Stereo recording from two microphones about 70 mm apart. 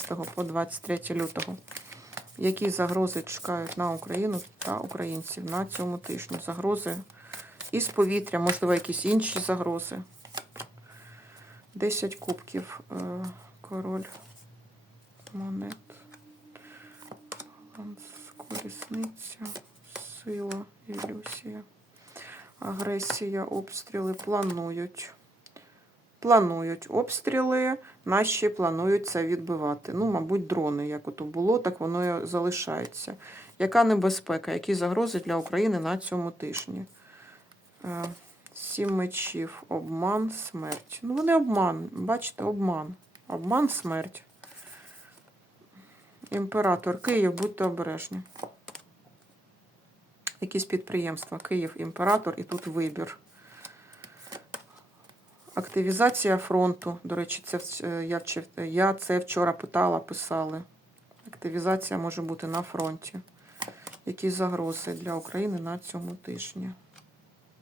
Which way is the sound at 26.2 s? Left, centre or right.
Right.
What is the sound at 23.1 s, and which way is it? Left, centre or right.
Speech, right.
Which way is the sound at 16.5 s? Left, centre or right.
Right.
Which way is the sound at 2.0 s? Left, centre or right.
Right.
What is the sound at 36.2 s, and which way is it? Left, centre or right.
Speech, right.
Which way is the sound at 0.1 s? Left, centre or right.
Right.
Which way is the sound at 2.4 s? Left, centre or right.
Right.